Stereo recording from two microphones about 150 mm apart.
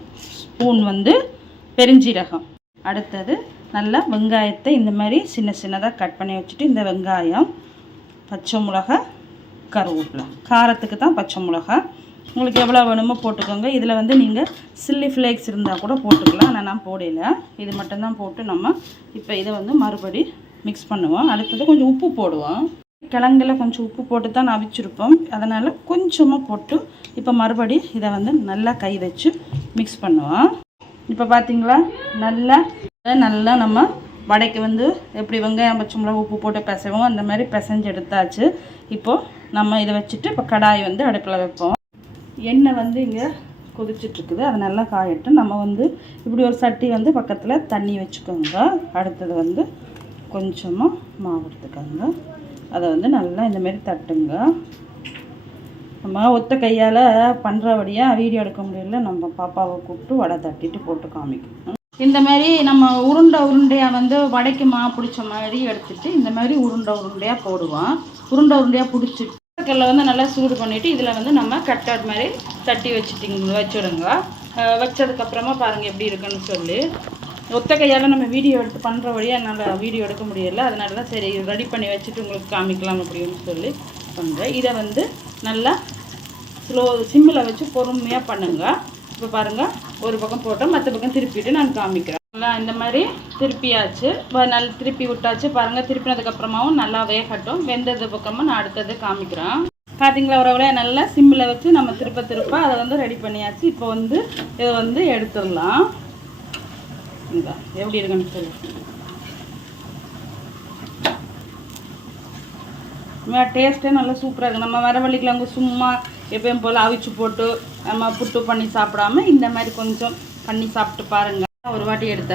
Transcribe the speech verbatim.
Spoon வந்து பெருஞ்சீரகம். அடுத்தது நல்லா வெங்காயத்தை இந்த மாதிரி சின்ன சின்னதாக கட் பண்ணி வச்சுட்டு இந்த வெங்காயம், பச்சை மிளகா, கருவேப்பிலை. காரத்துக்கு தான் பச்சை மிளகா, உங்களுக்கு எவ்வளோ வேணுமோ போட்டுக்கோங்க. இதில் வந்து நீங்கள் சில்லி ஃப்ளேக்ஸ் இருந்தால் கூட போட்டுக்கலாம், ஆனால் நான் போடல. இது மட்டும்தான் போட்டு நம்ம இப்போ இதை வந்து மறுபடி மிக்ஸ் பண்ணுவோம். அடுத்தது கொஞ்சம் உப்பு போடுவோம். கிழங்குல கொஞ்சம் உப்பு போட்டு தான் நான் அவிச்சிருப்போம், அதனால் கொஞ்சமாக போட்டு இப்போ மறுபடி இதை வந்து நல்லா கை வச்சு மிக்ஸ் பண்ணுவோம். இப்போ பார்த்தீங்களா நல்லா நல்லா நம்ம வடைக்கு வந்து எப்படி வெங்காயம் பச்சை மிளகா உப்பு போட்டு பிசைவோம் அந்த மாதிரி பிசைஞ்சு எடுத்தாச்சு. இப்போது நம்ம இதை வச்சுட்டு இப்போ கடாய் வந்து அடுப்பில் வைப்போம். எண்ணெய் வந்து இங்கே கொதிச்சிட்ருக்குது, அதை நல்லா காயட்டு. நம்ம வந்து இப்படி ஒரு சட்டி வந்து பக்கத்தில் தண்ணி வச்சுக்கோங்க. அடுத்தது வந்து கொஞ்சமாக மாவு எடுத்துக்கோங்க, அதை வந்து நல்லா இந்தமாரி தட்டுங்க. நம்ம ஒத்த கையால் பண்ணுறபடியாக வீடியோ எடுக்க முடியல, நம்ம பாப்பாவை கூப்பிட்டு வடை தட்டிட்டு போட்டு காமிக்கும். இந்த மாதிரி நம்ம உருண்டை உருண்டையாக வந்து வடைக்கு மா பிடிச்ச மாதிரி எடுத்துகிட்டு இந்த மாதிரி உருண்டை உருண்டையாக போடுவோம். உருண்டை உருண்டையாக பிடிச்சிட்டு கல்லை வந்து நல்லா சூடு பண்ணிவிட்டு இதில் வந்து நம்ம கட்அவுட் மாதிரி தட்டி வச்சுட்டிங்க வச்சுடுங்க. வச்சதுக்கப்புறமா பாருங்கள் எப்படி இருக்குன்னு சொல்லி. ஒத்த கையால் நம்ம வீடியோ எடுத்து பண்ணுற வழியாக என்னால் வீடியோ எடுக்க முடியலை, அதனால தான் சரி ரெடி பண்ணி வச்சுட்டு உங்களுக்கு காமிக்கலாம் அப்படின்னு சொல்லி பண்ணுறேன். இதை வந்து நல்லா ஸ்லோ சிம்மில் வச்சு பொறுமையாக பண்ணுங்கள். இப்போ பாருங்கள் ஒரு பக்கம் போட்டோம், மற்ற பக்கம் திருப்பிட்டு நான் காமிக்கிறேன். நல்லா இந்த மாதிரி திருப்பியாச்சு, நல்லா திருப்பி விட்டாச்சு. பாருங்கள் திருப்பினதுக்கப்புறமாவும் நல்லா வேகட்டும். வெந்தது பக்கமாக நான் அடுத்தது காமிக்கிறேன். பார்த்தீங்களா ஒரு வழியாக நல்லா சிம்மில் வச்சு நம்ம திருப்ப திருப்ப அதை வந்து ரெடி பண்ணியாச்சு. இப்போ வந்து இதை வந்து எடுத்துடலாம். இந்த எப்படி இருக்குன்னு சொல்லி டேஸ்ட்டே நல்லா சூப்பராக இருக்குது. நம்ம வர வழிக்கில் அங்கே சும்மா எப்பயும் போல் அவிச்சு போட்டு நம்ம புட்டு பண்ணி சாப்பிடாம இந்த மாதிரி கொஞ்சம் பண்ணி சாப்பிட்டு பாருங்கள். ஒரு வாட்டி எடுத்தேன்.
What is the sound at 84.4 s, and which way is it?
Speech, 5° right (ahead or behind).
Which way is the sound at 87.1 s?
5° right (ahead or behind).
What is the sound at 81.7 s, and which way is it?
Speech, 5° right (ahead or behind).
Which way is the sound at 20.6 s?
Centre (ahead or behind).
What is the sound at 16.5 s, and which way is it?
Speech, centre (ahead or behind).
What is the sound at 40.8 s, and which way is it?
A woman's voice, 5° right (ahead or behind).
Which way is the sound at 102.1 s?
10° right (ahead or behind).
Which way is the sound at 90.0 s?
Centre (ahead or behind).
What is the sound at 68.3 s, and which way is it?
Speech, 15° left (ahead or behind).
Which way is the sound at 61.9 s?
15° left (ahead or behind).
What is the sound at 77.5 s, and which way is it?
Speech, 5° left (ahead or behind).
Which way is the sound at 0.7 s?
5° right (ahead or behind).